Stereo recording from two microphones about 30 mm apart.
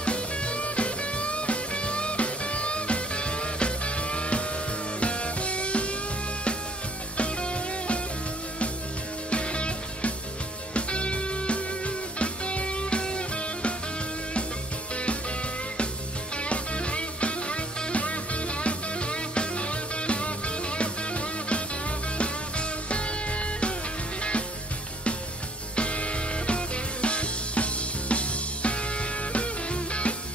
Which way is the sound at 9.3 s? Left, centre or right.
Left.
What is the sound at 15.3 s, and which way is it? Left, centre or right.
Music, left.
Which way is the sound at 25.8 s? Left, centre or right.
Left.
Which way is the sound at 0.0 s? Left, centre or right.
Left.